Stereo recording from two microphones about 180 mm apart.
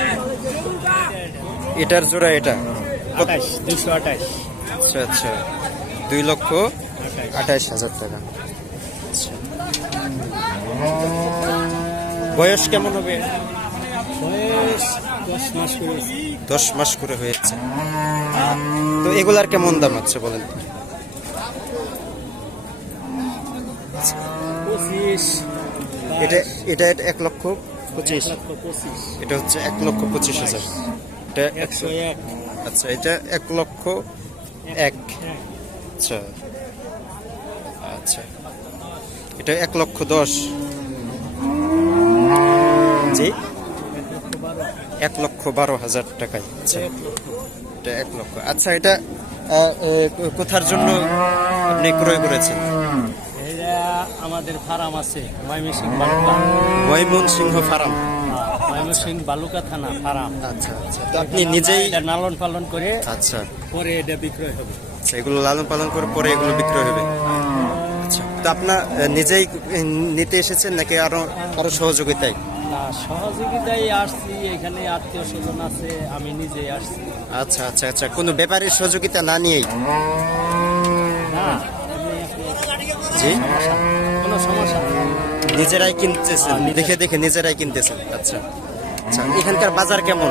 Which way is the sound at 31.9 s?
40° right (ahead or behind).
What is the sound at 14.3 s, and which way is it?
Speech, 65° left (ahead or behind).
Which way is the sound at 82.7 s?
45° right (ahead or behind).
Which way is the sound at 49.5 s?
30° right (ahead or behind).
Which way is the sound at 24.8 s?
60° right (ahead or behind).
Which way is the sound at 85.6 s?
35° right (ahead or behind).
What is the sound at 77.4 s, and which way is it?
Speech, 25° right (ahead or behind).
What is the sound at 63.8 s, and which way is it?
Speech, 65° left (ahead or behind).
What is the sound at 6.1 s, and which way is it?
Speech, centre (ahead or behind).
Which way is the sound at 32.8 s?
15° right (ahead or behind).